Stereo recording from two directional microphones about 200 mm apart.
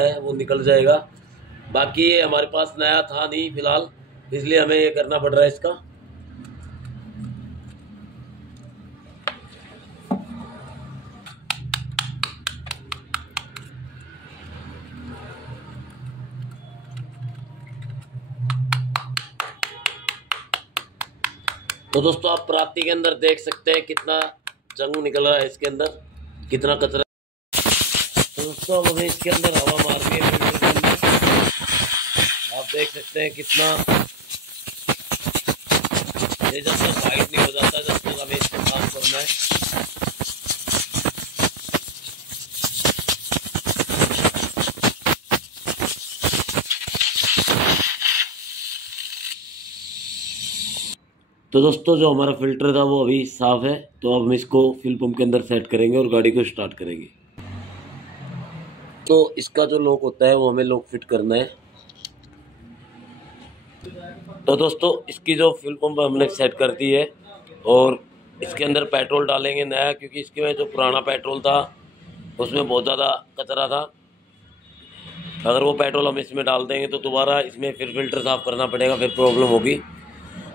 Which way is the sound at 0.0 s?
50° right (ahead or behind).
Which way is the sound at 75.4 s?
5° right (ahead or behind).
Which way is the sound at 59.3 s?
50° right (ahead or behind).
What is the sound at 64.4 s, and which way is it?
A man's voice, 5° right (ahead or behind).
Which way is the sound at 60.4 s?
50° right (ahead or behind).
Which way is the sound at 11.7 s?
Centre (ahead or behind).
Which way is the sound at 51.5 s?
40° right (ahead or behind).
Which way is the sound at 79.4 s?
10° left (ahead or behind).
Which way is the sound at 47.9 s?
15° right (ahead or behind).